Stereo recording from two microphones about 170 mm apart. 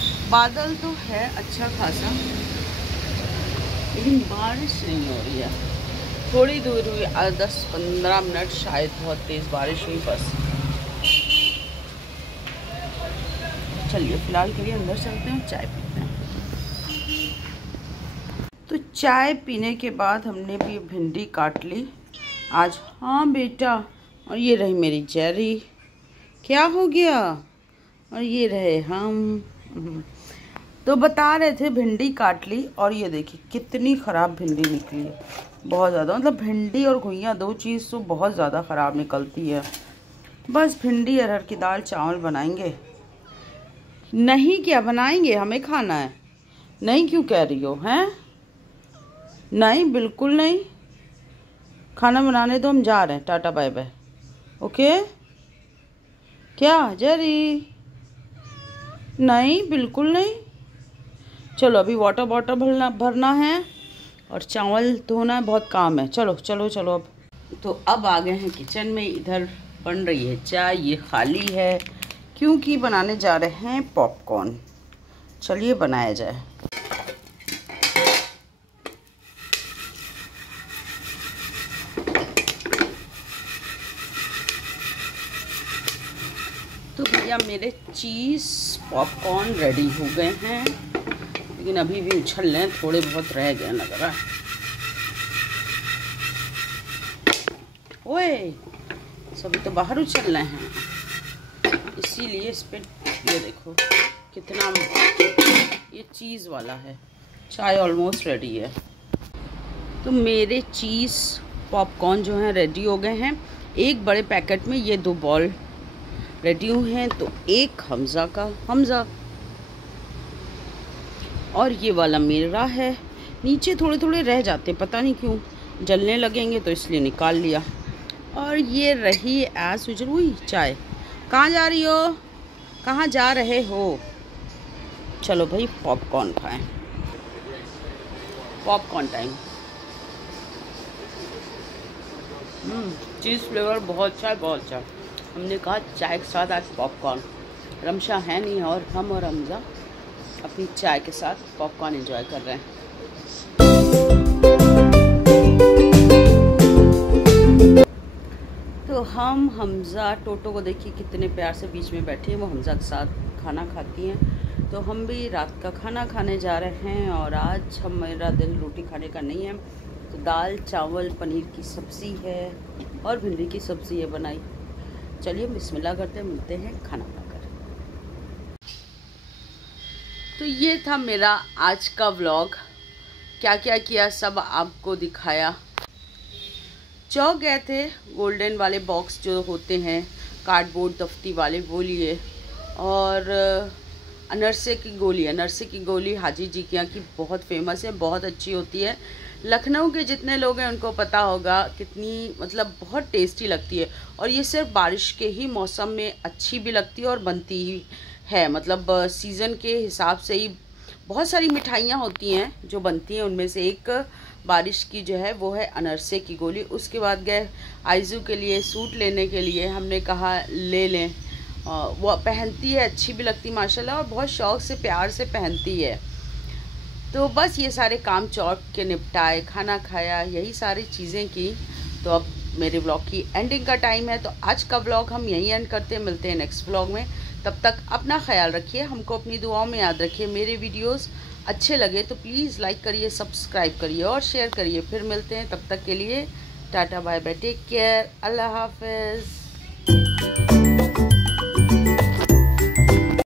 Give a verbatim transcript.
बादल तो है अच्छा खासा, लेकिन बारिश नहीं हो रही है। थोड़ी दूर हुई, दस पंद्रह मिनट शायद बहुत तेज़ बारिश हुई बस। चलिए फ़िलहाल के लिए अंदर चलते हैं, चाय पीते हैं। तो चाय पीने के बाद हमने भी भिंडी काट ली आज। हाँ बेटा, और ये रही मेरी जेरी। क्या हो गया? और ये रहे हम। तो बता रहे थे भिंडी काट ली, और ये देखिए कितनी ख़राब भिंडी निकली है, बहुत ज़्यादा। मतलब भिंडी और घुइयाँ दो चीज़ तो बहुत ज़्यादा ख़राब निकलती है। बस भिंडी अरहर की दाल चावल बनाएंगे। नहीं क्या बनाएंगे, हमें खाना है। नहीं क्यों कह रही हो? हैं नहीं, बिल्कुल नहीं। खाना बनाने तो हम जा रहे हैं। Tata bye bye. ओके क्या जेरी? नहीं बिल्कुल नहीं। चलो अभी वाटर बॉटल भरना भरना है और चावल धोना है, बहुत काम है। चलो चलो चलो अब। तो अब आ गए हैं किचन में। इधर बन रही है चाय, ये खाली है क्योंकि बनाने जा रहे हैं पॉपकॉर्न। चलिए बनाया जाए। तो भैया मेरे चीज़ पॉपकॉर्न रेडी हो गए हैं, लेकिन अभी भी उछल लें, थोड़े बहुत रह गए लग रहा है। ओए सभी तो बाहर उछल रहे हैं, इसीलिए इस पे ये देखो कितना, ये चीज़ वाला है। चाय ऑलमोस्ट रेडी है। तो मेरे चीज़ पॉपकॉर्न जो हैं रेडी हो गए हैं। एक बड़े पैकेट में ये दो बॉल रेडी हुए हैं, तो एक हमज़ा का, हमज़ा, और ये वाला मेरा है। नीचे थोड़े थोड़े रह जाते, पता नहीं क्यों, जलने लगेंगे तो इसलिए निकाल लिया। और ये रही एज यूजुअल हुई चाय। कहाँ जा रही हो? कहाँ जा रहे हो? चलो भाई पॉपकॉर्न खाएं। Popcorn time. हम्म चीज़ फ्लेवर बहुत अच्छा है, बहुत अच्छा। हमने कहा चाय के साथ आज पॉपकॉर्न। रमशा है नहीं, और हम और हमजा अपनी चाय के साथ पॉपकॉर्न एंजॉय कर रहे हैं। तो हम हमजा टोटो को देखिए कितने प्यार से बीच में बैठी है, वो हमजा के साथ खाना खाती हैं। तो हम भी रात का खाना खाने जा रहे हैं, और आज हम मेरा दिल रोटी खाने का नहीं है, तो दाल चावल पनीर की सब्ज़ी है और भिंडी की सब्ज़ी है बनाई। चलिए बिस्मिल्लाह करते मिलते हैं खाना खाकर। तो ये था मेरा आज का व्लॉग। क्या क्या किया सब आपको दिखाया। चौक गए थे, गोल्डन वाले बॉक्स जो होते हैं कार्डबोर्ड दफ्ती वाले वो लिए, और अनरसे की गोली, अनरसे की गोली हाजी जी के यहाँ की बहुत फेमस है, बहुत अच्छी होती है। लखनऊ के जितने लोग हैं उनको पता होगा कितनी, मतलब बहुत टेस्टी लगती है। और ये सिर्फ बारिश के ही मौसम में अच्छी भी लगती है और बनती ही है, मतलब सीज़न के हिसाब से ही। बहुत सारी मिठाइयाँ होती हैं जो बनती हैं, उनमें से एक बारिश की जो है वो है अनरसे की गोली। उसके बाद गए आइजू के लिए सूट लेने के लिए, हमने कहा ले लें। वो पहनती है, अच्छी भी लगती माशाल्लाह, और बहुत शौक़ से प्यार से पहनती है। तो बस ये सारे काम चौक के निपटाए, खाना खाया, यही सारी चीज़ें की। तो अब मेरे व्लॉग की एंडिंग का टाइम है, तो आज का व्लॉग हम यहीं एंड करते हैं। मिलते हैं नेक्स्ट व्लॉग में, तब तक अपना ख्याल रखिए, हमको अपनी दुआओं में याद रखिए। मेरे वीडियोस अच्छे लगे तो प्लीज़ लाइक करिए, सब्सक्राइब करिए और शेयर करिए। फिर मिलते हैं, तब तक के लिए tata bye bye, take care, अल्लाह हाफिज़।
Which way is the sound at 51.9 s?
10° right (ahead or behind).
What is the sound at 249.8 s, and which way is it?
Music, centre (ahead or behind).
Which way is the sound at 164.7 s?
Centre (ahead or behind).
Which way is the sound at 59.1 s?
10° right (ahead or behind).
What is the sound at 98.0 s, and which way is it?
Speech, 5° right (ahead or behind).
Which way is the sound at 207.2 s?
15° left (ahead or behind).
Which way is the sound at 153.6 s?
Centre (ahead or behind).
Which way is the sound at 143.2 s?
15° left (ahead or behind).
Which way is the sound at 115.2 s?
Centre (ahead or behind).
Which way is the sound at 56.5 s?
5° right (ahead or behind).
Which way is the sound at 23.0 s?
5° right (ahead or behind).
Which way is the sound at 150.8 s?
15° left (ahead or behind).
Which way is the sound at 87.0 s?
5° right (ahead or behind).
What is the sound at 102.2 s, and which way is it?
Speech, 10° right (ahead or behind).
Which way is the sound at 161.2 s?
Centre (ahead or behind).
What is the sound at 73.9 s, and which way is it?
A woman's voice, 15° right (ahead or behind).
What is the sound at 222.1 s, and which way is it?
A woman's voice, 15° left (ahead or behind).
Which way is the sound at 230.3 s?
15° left (ahead or behind).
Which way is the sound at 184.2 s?
20° left (ahead or behind).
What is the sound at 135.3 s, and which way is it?
Speech, 5° right (ahead or behind).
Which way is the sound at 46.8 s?
5° right (ahead or behind).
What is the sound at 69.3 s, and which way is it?
A woman's voice, 5° left (ahead or behind).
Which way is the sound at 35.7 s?
Centre (ahead or behind).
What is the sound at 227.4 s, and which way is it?
A woman's voice, 15° left (ahead or behind).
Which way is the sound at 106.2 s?
10° right (ahead or behind).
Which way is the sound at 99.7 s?
5° right (ahead or behind).